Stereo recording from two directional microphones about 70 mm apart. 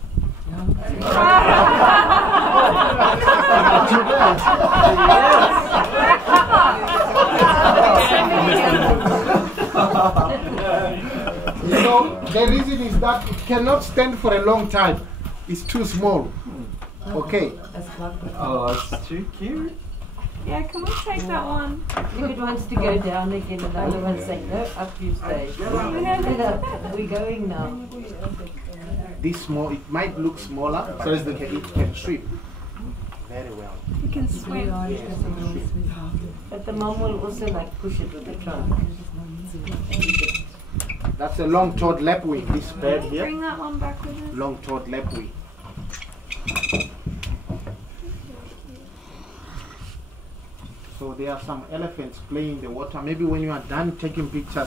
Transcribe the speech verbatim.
So the reason is that it cannot stand for a long time. It's too small. Okay. Oh, it's too cute. Yeah, can we take that one? The good ones to go down again, and the other ones say, no, up you stay. We're going now. This small, it might look smaller, so as the, it can swim very well. It can swim. Yes, but the mom will also like push it with the trunk. That's a long-toed lapwing, this bird here. Bring that one back with us. Long-toed lapwing. So there are some elephants playing in the water. Maybe when you are done taking pictures,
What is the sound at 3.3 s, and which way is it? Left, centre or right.
Chatter, right.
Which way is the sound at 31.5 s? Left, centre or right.
Right.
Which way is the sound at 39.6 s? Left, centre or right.
Centre.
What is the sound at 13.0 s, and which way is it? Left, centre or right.
Speech, right.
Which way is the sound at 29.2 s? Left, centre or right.
Right.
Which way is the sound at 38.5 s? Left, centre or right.
Right.